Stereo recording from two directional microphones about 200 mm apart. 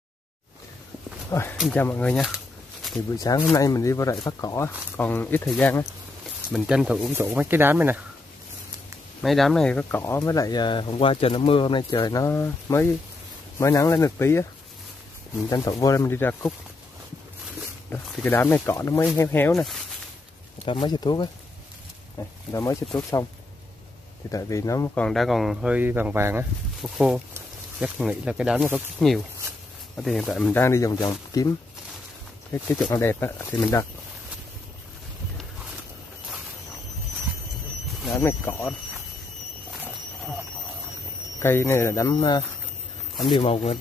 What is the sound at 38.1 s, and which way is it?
Speech, 10° left (ahead or behind).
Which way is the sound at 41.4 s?
10° left (ahead or behind).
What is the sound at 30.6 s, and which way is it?
Speech, 15° left (ahead or behind).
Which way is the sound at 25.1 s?
Centre (ahead or behind).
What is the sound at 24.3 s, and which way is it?
Speech, 15° left (ahead or behind).